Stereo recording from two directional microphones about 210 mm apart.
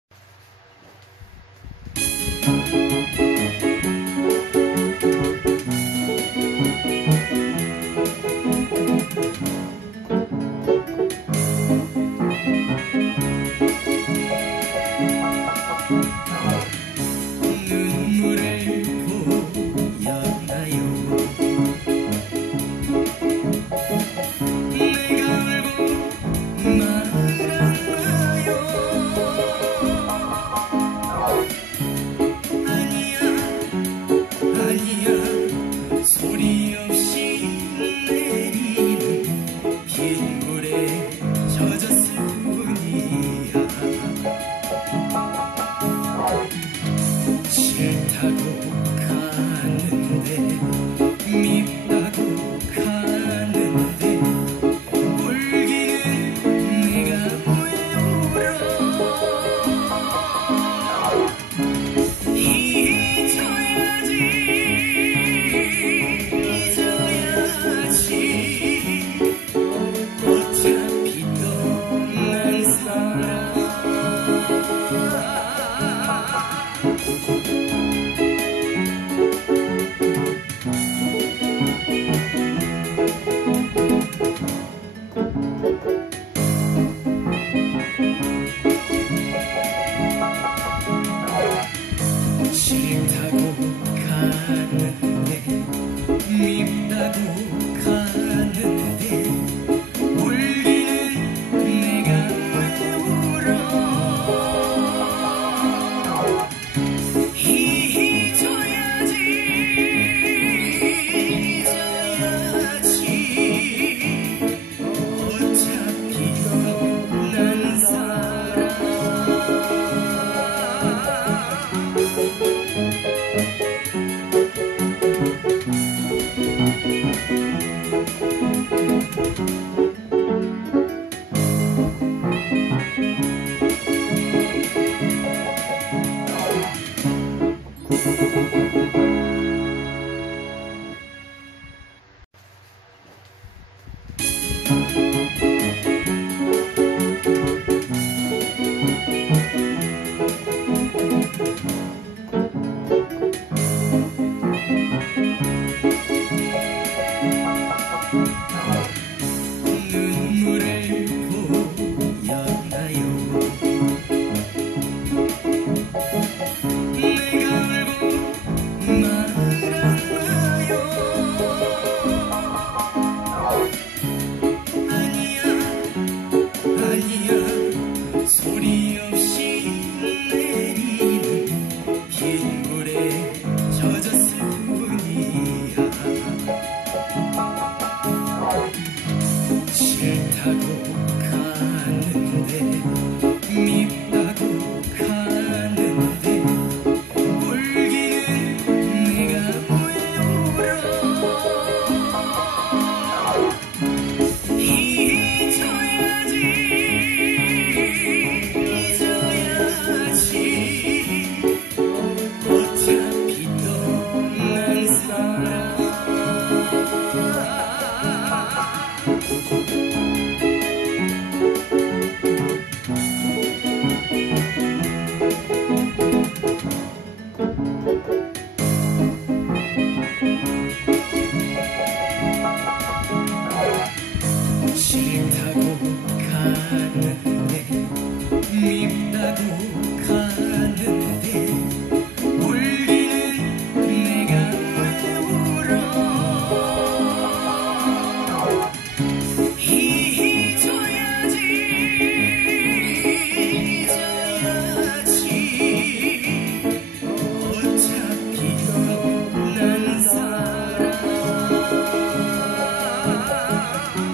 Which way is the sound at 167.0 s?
50° right (ahead or behind).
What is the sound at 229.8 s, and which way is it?
Music, 50° right (ahead or behind).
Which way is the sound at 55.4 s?
45° right (ahead or behind).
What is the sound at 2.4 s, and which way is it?
Music, 50° right (ahead or behind).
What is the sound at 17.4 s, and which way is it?
Music, 50° right (ahead or behind).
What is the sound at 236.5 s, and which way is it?
Music, 50° right (ahead or behind).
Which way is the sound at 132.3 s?
45° right (ahead or behind).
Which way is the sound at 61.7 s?
50° right (ahead or behind).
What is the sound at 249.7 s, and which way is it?
Music, 50° right (ahead or behind).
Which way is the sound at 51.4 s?
45° right (ahead or behind).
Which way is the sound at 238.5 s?
50° right (ahead or behind).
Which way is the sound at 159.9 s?
45° right (ahead or behind).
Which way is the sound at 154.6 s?
45° right (ahead or behind).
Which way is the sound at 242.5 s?
45° right (ahead or behind).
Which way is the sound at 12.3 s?
45° right (ahead or behind).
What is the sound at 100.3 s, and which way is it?
Music, 45° right (ahead or behind).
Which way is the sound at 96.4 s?
45° right (ahead or behind).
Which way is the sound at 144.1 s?
50° right (ahead or behind).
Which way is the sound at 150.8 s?
50° right (ahead or behind).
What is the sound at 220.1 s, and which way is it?
Music, 45° right (ahead or behind).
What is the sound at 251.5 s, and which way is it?
Music, 45° right (ahead or behind).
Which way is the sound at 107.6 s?
50° right (ahead or behind).